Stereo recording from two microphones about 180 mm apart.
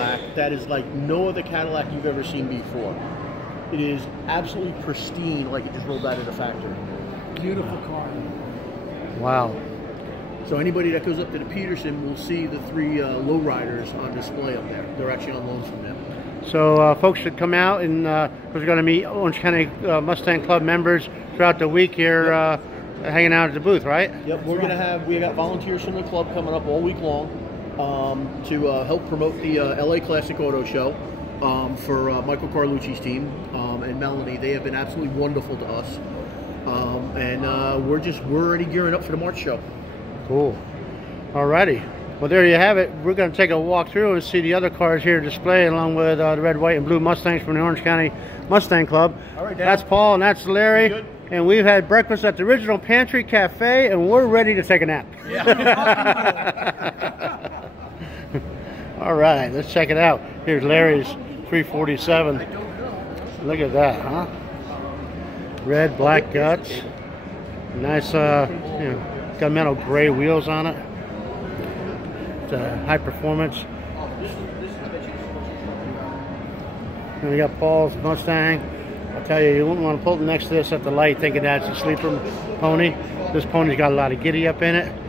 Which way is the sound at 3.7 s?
40° left (ahead or behind).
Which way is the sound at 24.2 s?
40° left (ahead or behind).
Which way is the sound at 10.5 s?
60° left (ahead or behind).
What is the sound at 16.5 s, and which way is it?
Speech, 10° left (ahead or behind).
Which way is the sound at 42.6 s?
Centre (ahead or behind).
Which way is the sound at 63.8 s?
Centre (ahead or behind).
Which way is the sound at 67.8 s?
Centre (ahead or behind).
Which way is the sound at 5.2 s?
20° left (ahead or behind).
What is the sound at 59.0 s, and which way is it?
Speech, centre (ahead or behind).